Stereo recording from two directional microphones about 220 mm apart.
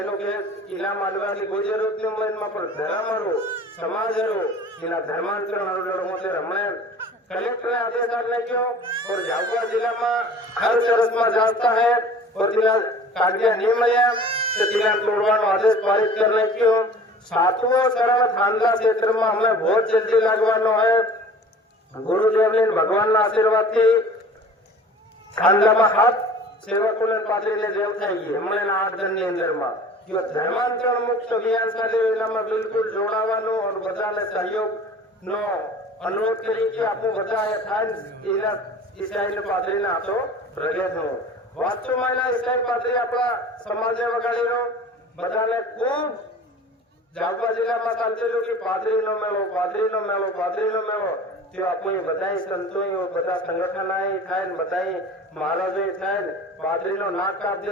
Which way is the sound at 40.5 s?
5° left (ahead or behind).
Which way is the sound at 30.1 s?
15° left (ahead or behind).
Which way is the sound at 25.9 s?
10° left (ahead or behind).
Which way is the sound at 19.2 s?
5° left (ahead or behind).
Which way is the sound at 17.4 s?
20° left (ahead or behind).